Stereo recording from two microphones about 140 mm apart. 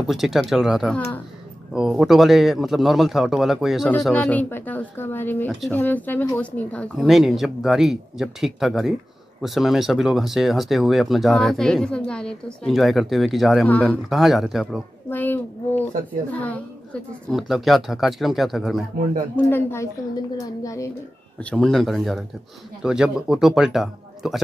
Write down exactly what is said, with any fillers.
कुछ ठीक ठाक चल रहा था। हाँ। ऑटो वाले मतलब नॉर्मल था ऑटो वाला, कोई ऐसा नशा वैसा नहीं पता उसका बारे में। अच्छा। हमें उस टाइम में होश नहीं था। नहीं नहीं जब गाड़ी जब ठीक था गाड़ी उस समय में सभी लोग हंसे हंसते हुए अपना जा हाँ, रहे थे, सब जा रहे थे एंजॉय करते हुए कि जा रहे हैं मुंडन। कहाँ जा रहे थे आप लोग? भाई वो मतलब क्या था कार्यक्रम, क्या था घर में? मुंडन मुंडन था, इसका मुंडन कराने जा रहे थे। अच्छा मुंडन करने जा रहे थे। तो जब ऑटो पलटा तो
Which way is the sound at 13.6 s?
10° left (ahead or behind).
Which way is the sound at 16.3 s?
10° left (ahead or behind).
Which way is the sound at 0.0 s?
Centre (ahead or behind).